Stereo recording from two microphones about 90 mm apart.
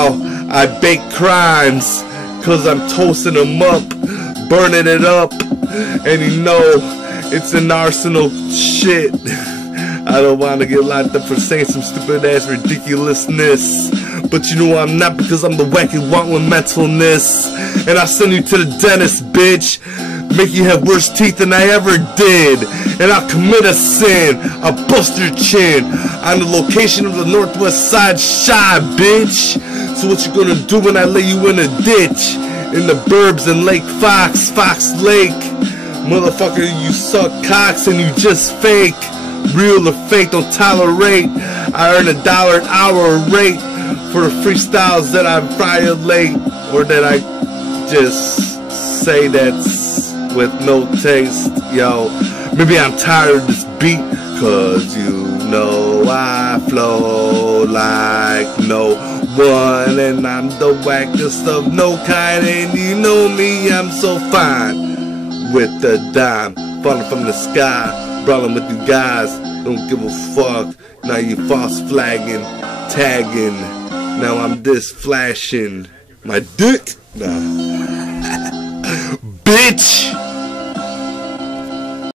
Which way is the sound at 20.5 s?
5° left (ahead or behind).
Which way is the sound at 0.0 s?
10° left (ahead or behind).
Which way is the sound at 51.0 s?
10° left (ahead or behind).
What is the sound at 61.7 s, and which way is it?
Speech, 5° left (ahead or behind).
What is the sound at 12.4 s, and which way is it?
Music, 15° left (ahead or behind).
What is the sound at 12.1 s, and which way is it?
Music, 5° left (ahead or behind).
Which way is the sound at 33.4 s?
5° left (ahead or behind).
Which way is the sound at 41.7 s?
10° left (ahead or behind).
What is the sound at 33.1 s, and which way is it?
Music, 10° right (ahead or behind).